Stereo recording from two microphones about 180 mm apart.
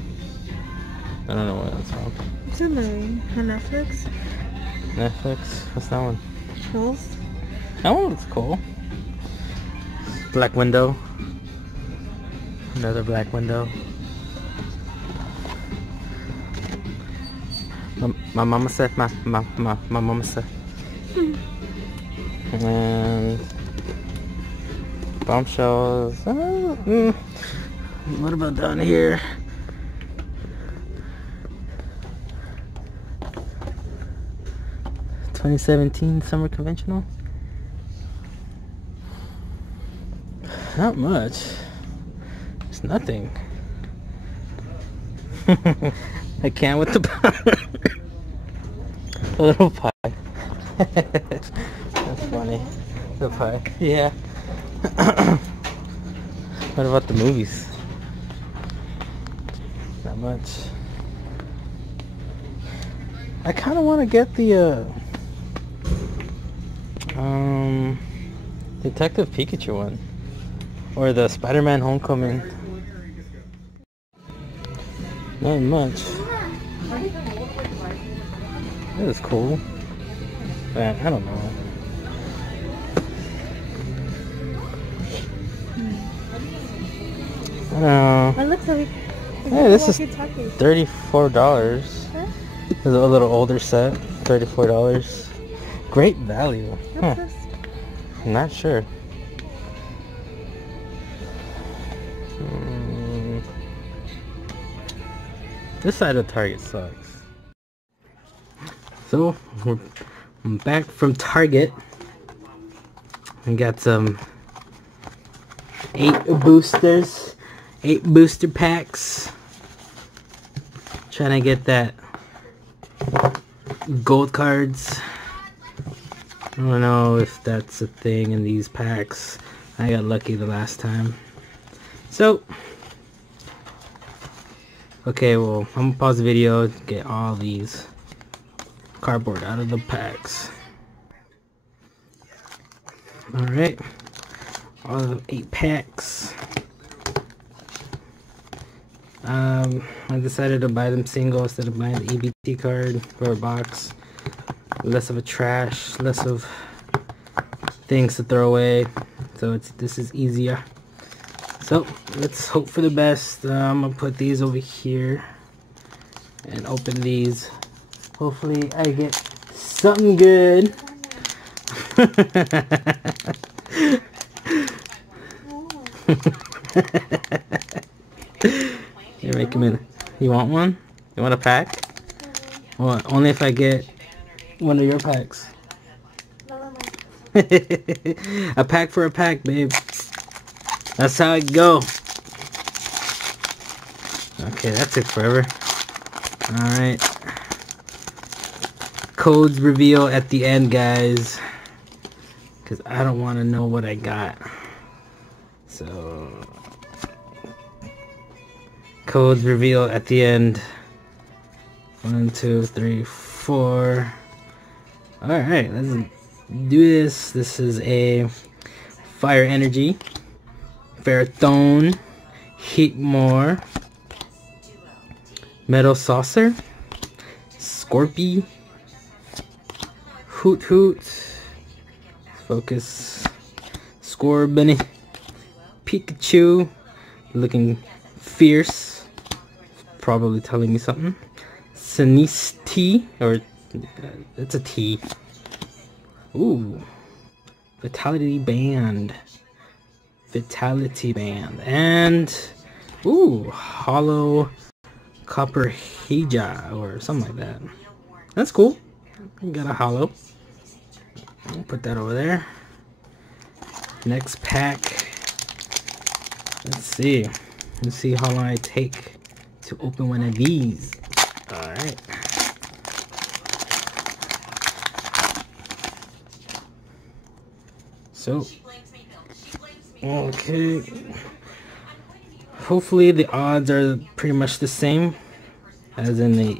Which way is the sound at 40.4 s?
20° left (ahead or behind).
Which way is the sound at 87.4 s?
15° left (ahead or behind).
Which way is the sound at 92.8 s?
5° left (ahead or behind).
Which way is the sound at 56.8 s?
10° right (ahead or behind).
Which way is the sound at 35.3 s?
15° left (ahead or behind).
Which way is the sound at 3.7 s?
75° right (ahead or behind).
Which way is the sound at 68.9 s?
5° right (ahead or behind).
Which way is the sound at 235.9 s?
Centre (ahead or behind).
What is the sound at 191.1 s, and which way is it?
Crumpling, centre (ahead or behind).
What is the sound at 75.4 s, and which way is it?
Speech, 30° left (ahead or behind).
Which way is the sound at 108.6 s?
Centre (ahead or behind).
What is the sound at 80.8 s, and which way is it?
Speech, 5° left (ahead or behind).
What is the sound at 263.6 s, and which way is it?
Crumpling, 5° left (ahead or behind).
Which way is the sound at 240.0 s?
Centre (ahead or behind).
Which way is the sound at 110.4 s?
Centre (ahead or behind).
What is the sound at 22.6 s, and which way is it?
Mantra, 20° left (ahead or behind).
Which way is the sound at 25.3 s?
10° left (ahead or behind).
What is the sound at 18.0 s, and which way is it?
Speech, 10° left (ahead or behind).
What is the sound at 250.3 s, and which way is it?
Speech, centre (ahead or behind).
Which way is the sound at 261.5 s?
10° left (ahead or behind).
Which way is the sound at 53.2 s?
20° right (ahead or behind).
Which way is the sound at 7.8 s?
5° left (ahead or behind).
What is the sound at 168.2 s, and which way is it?
Speech, 25° left (ahead or behind).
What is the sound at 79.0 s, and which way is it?
Speech, 10° left (ahead or behind).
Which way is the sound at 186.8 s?
Centre (ahead or behind).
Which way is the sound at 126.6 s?
Centre (ahead or behind).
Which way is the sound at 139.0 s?
Centre (ahead or behind).